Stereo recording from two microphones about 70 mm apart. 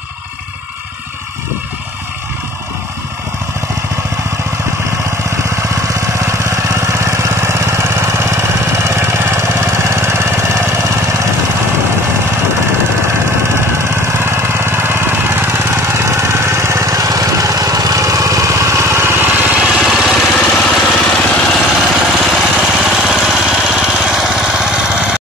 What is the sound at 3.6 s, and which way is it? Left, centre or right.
Vehicle, right.